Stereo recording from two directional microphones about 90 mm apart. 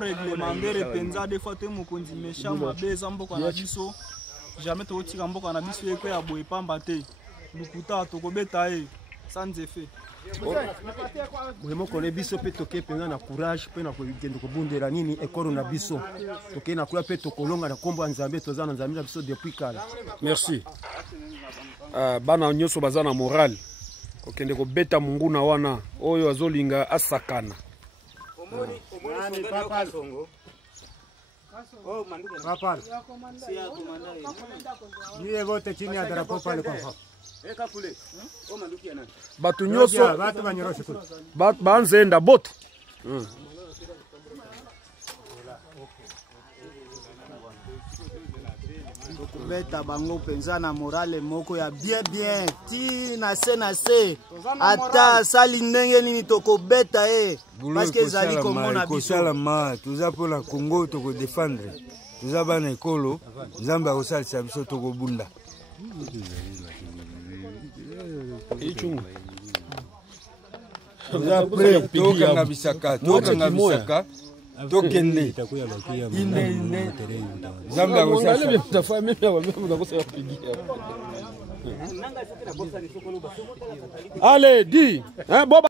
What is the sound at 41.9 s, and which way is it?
Speech, 25° right (ahead or behind).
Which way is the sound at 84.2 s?
85° right.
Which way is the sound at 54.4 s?
45° left (ahead or behind).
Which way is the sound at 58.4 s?
25° left (ahead or behind).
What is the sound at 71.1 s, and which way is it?
Speech, 80° right.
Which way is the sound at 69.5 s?
90° left.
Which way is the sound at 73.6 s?
90° right.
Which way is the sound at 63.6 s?
35° left (ahead or behind).